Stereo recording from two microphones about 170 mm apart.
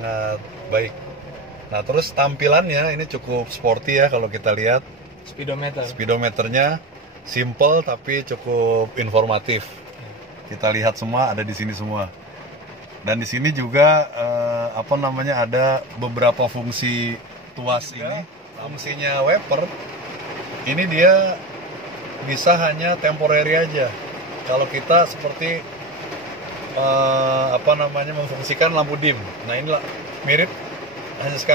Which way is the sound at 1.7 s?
65° right (ahead or behind).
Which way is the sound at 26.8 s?
45° right (ahead or behind).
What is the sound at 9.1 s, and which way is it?
Speech, 35° right (ahead or behind).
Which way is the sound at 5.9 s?
50° right (ahead or behind).